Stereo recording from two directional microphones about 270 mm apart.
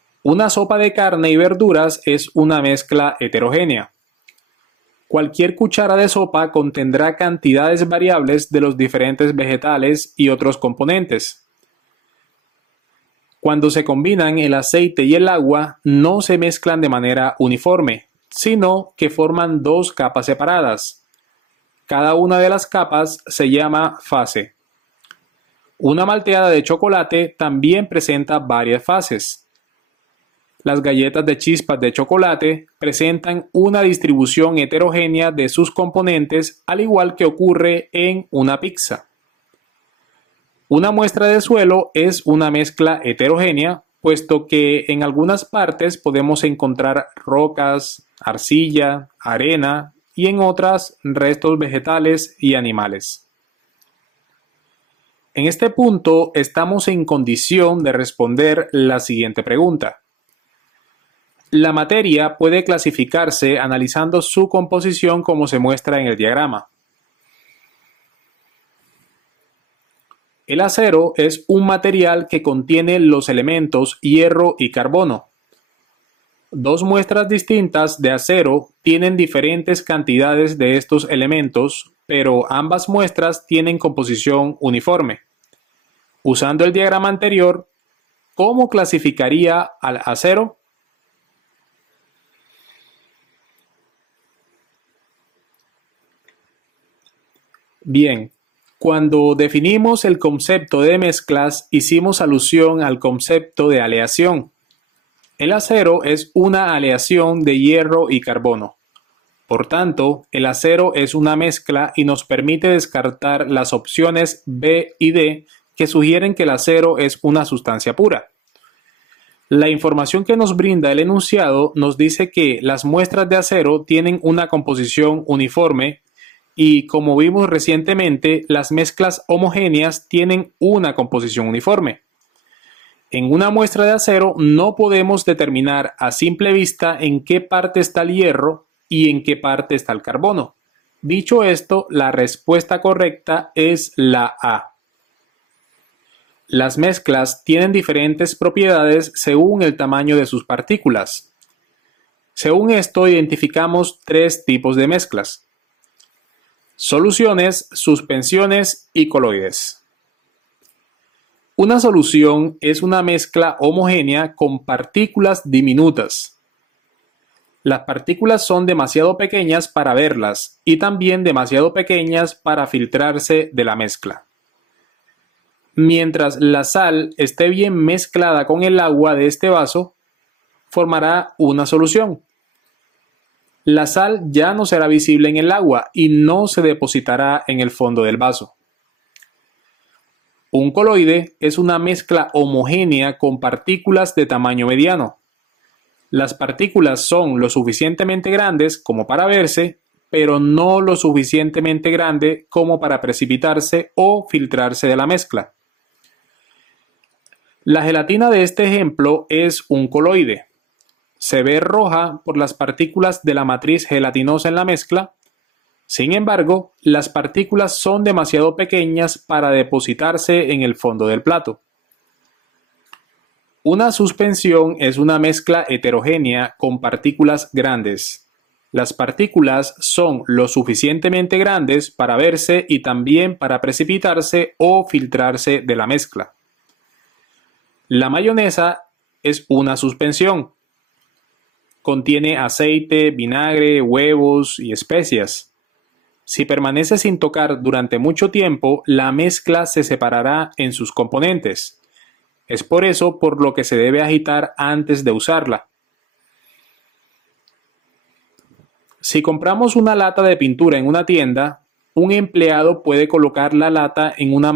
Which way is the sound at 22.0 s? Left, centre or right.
Right.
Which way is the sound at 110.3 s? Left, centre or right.
Right.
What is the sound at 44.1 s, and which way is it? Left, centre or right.
Speech, right.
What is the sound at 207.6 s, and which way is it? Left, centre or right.
Speech, centre.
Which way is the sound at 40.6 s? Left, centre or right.
Right.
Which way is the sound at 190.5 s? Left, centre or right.
Centre.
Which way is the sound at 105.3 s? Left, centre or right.
Right.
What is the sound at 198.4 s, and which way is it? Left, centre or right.
Speech, centre.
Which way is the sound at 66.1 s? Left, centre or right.
Centre.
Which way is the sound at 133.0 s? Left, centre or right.
Right.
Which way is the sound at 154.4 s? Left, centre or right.
Right.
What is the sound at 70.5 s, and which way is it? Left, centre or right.
Speech, centre.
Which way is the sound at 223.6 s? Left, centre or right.
Centre.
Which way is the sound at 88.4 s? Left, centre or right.
Right.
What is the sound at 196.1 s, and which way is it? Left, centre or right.
Speech, centre.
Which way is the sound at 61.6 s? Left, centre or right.
Centre.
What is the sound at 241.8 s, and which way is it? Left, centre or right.
Speech, right.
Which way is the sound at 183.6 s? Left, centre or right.
Centre.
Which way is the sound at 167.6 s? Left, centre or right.
Centre.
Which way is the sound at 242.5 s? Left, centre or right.
Centre.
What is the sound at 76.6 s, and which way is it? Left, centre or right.
Speech, right.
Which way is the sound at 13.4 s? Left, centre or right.
Right.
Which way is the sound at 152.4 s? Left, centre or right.
Right.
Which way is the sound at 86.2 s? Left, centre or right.
Right.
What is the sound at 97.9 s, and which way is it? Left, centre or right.
Speech, centre.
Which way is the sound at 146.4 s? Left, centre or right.
Centre.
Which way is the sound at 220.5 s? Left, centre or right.
Centre.